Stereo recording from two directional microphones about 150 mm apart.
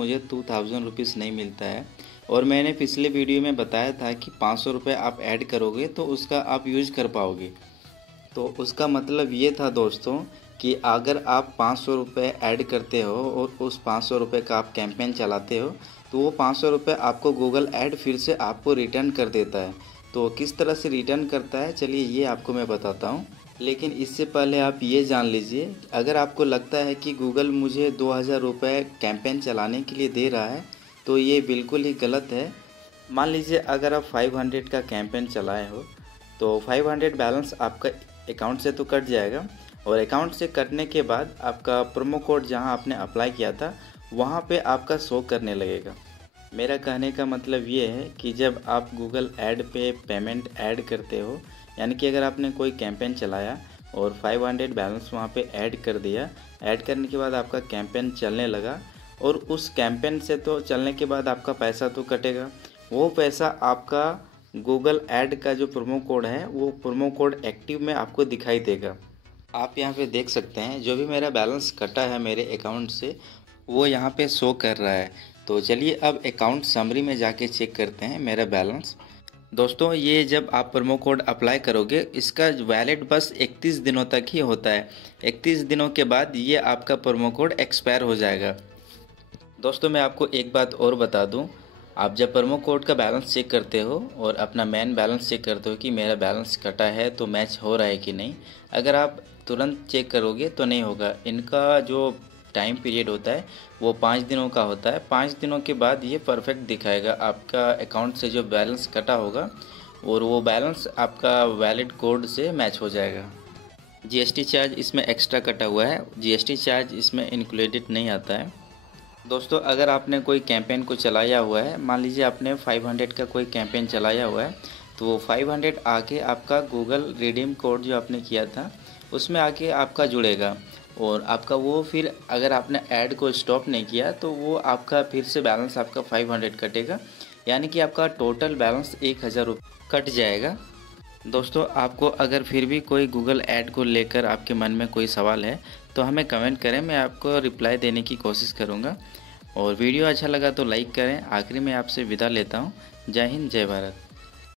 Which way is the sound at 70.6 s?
10° left (ahead or behind).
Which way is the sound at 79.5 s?
65° left (ahead or behind).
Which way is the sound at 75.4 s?
35° left (ahead or behind).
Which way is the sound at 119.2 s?
40° left (ahead or behind).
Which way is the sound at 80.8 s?
50° left (ahead or behind).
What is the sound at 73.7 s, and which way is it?
Speech, 60° left (ahead or behind).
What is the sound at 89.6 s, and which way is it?
Speech, 40° left (ahead or behind).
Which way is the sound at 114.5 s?
55° left (ahead or behind).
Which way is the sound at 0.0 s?
30° left (ahead or behind).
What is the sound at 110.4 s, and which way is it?
Speech, 40° left (ahead or behind).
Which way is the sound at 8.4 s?
20° left (ahead or behind).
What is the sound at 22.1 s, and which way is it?
A man's voice, 20° left (ahead or behind).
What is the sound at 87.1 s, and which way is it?
Speech, 50° left (ahead or behind).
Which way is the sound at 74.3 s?
50° left (ahead or behind).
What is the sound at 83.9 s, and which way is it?
Speech, 55° left (ahead or behind).